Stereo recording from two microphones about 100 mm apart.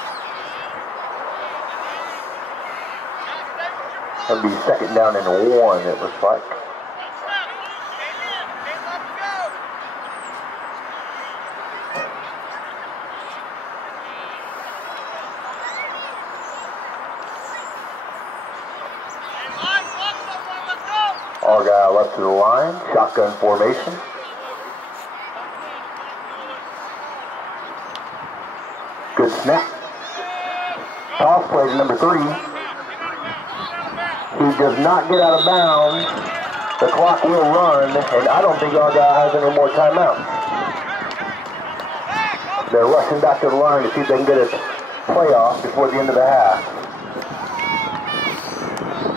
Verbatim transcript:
Gonna be second down and one, it looks like. Argyle up to the line, shotgun formation. Good snap. Toss play to number three. He does not get out of bounds. The clock will run, and I don't think Argyle has any more timeouts. They're rushing back to the line to see if they can get a playoff before the end of the half.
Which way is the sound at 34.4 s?
25° left (ahead or behind).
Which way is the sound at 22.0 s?
25° left (ahead or behind).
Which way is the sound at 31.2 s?
Centre (ahead or behind).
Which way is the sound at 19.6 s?
Centre (ahead or behind).